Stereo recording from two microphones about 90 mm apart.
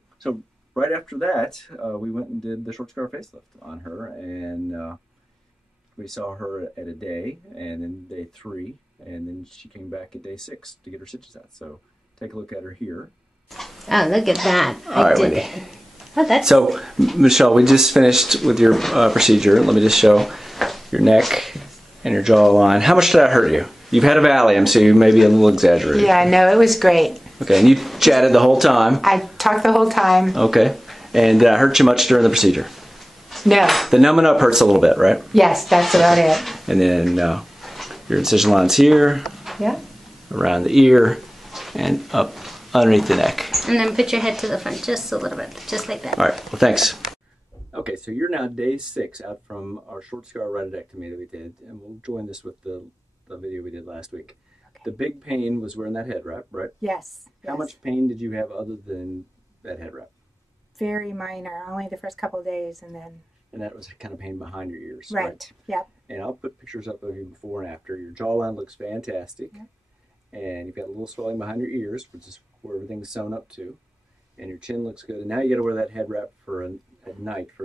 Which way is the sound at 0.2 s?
5° left (ahead or behind).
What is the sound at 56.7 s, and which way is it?
Speech, centre (ahead or behind).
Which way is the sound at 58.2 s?
5° right (ahead or behind).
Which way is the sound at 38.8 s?
5° right (ahead or behind).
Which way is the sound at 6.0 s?
5° left (ahead or behind).